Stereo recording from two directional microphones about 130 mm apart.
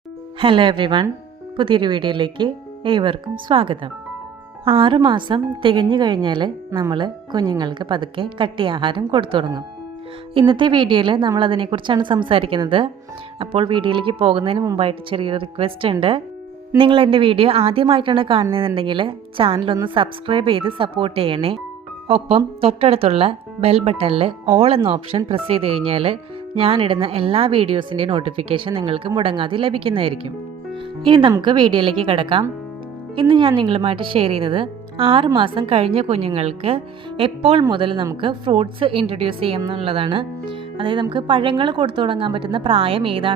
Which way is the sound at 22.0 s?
50° right (ahead or behind).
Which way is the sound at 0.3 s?
40° right (ahead or behind).